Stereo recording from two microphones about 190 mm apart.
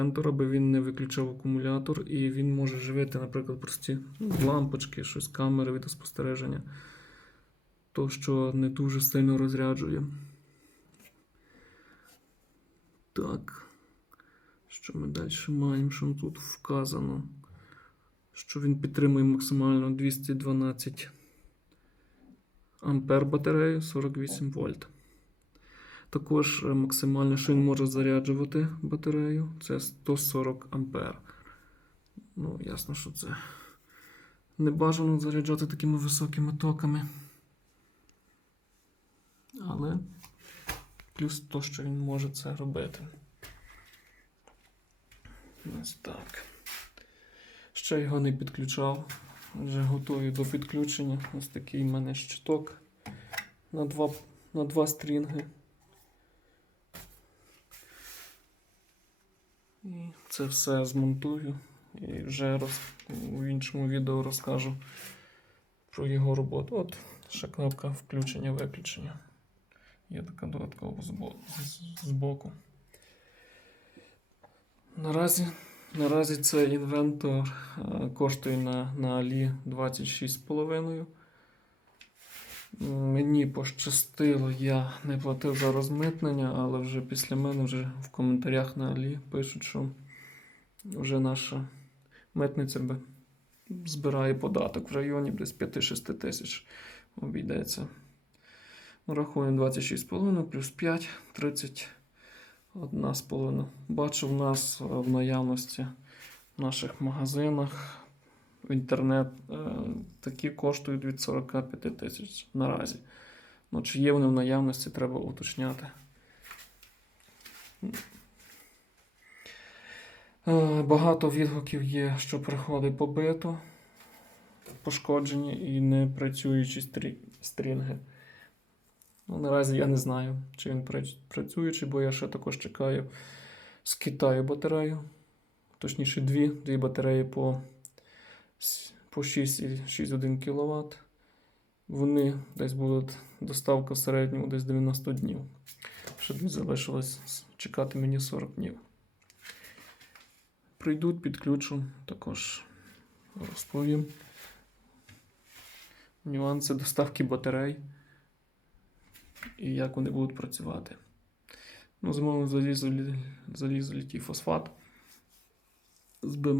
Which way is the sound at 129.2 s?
20° left (ahead or behind).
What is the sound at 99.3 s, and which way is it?
Speech, 10° left (ahead or behind).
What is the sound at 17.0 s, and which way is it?
Speech, 20° left (ahead or behind).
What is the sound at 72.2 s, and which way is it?
Speech, centre (ahead or behind).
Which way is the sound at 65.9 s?
5° left (ahead or behind).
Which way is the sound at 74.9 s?
5° left (ahead or behind).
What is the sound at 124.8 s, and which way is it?
Speech, 15° left (ahead or behind).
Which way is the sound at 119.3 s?
5° left (ahead or behind).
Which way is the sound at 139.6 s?
10° left (ahead or behind).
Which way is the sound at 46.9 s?
25° left (ahead or behind).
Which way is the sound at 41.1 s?
30° left (ahead or behind).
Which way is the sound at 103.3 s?
15° left (ahead or behind).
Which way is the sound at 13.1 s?
5° left (ahead or behind).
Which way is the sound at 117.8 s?
15° left (ahead or behind).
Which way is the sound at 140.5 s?
25° left (ahead or behind).